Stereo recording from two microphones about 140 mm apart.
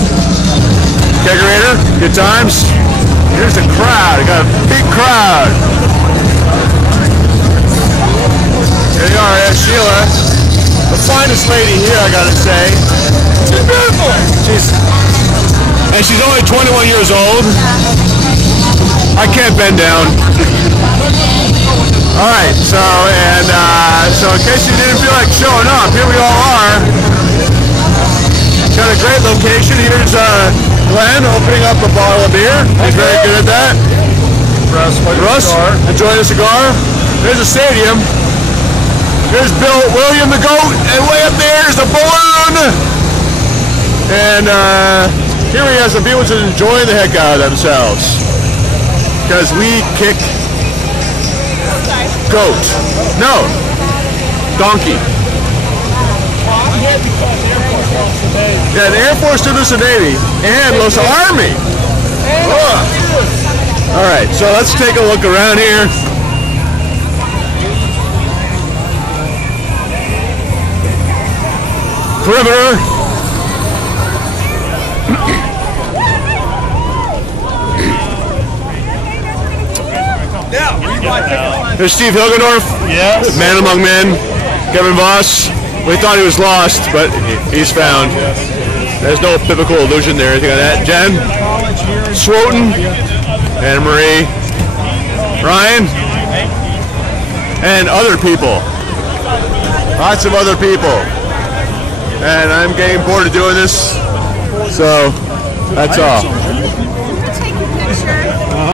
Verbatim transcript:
Kegerator, good times. Here's the crowd. We got a big crowd. Here you are, Aunt Sheila. The finest lady here, I gotta say. She's beautiful. She's, and she's only twenty-one years old. I can't bend down. All right, so and uh, so in case you didn't feel like showing up, here we all are. Got a great location. Here's uh, Glenn opening up a bottle of beer. He's very good at that. Russ, Russ enjoy the cigar. There's a stadium. Here's Bill William the Goat, and way up there is the balloon. And uh, here he has the people just enjoying the heck out of themselves. Because we kick goat. No. Donkey. Yeah, the Air Force took us to Navy and Los Army. Ugh. All right, so let's take a look around here. Perimeter. There's Steve Hilgendorf, yes. Man among men. Kevin Voss. We thought he was lost, but he's found. There's no biblical illusion there, anything like that. Jen, Swoten, Anna Marie, Ryan, and other people. Lots of other people. And I'm getting bored of doing this, so that's all.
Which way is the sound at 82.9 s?
Centre (ahead or behind).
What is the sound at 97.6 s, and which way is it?
Speech, 10° right (ahead or behind).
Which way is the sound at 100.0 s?
5° right (ahead or behind).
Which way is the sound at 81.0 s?
5° right (ahead or behind).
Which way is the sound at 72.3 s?
15° right (ahead or behind).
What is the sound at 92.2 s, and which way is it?
Speech, 5° right (ahead or behind).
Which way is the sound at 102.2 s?
5° right (ahead or behind).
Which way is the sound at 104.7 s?
20° left (ahead or behind).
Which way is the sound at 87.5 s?
5° right (ahead or behind).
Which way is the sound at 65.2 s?
10° right (ahead or behind).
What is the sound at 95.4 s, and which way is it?
Speech, 5° right (ahead or behind).